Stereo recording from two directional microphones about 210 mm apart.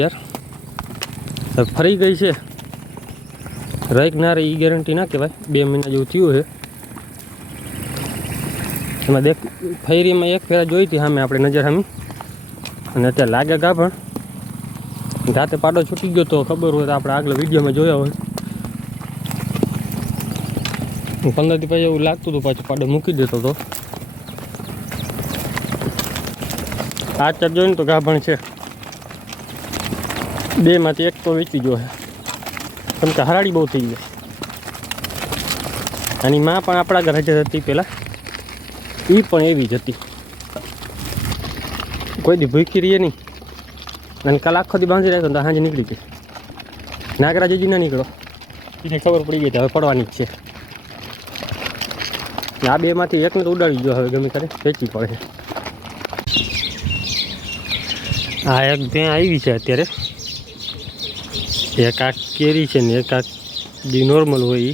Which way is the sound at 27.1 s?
10° left (ahead or behind).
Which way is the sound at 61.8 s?
5° right (ahead or behind).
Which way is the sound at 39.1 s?
20° left (ahead or behind).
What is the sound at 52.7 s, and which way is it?
Speech, 15° left (ahead or behind).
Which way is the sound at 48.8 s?
30° left (ahead or behind).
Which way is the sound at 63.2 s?
65° right (ahead or behind).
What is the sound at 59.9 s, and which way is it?
Bird, 55° right (ahead or behind).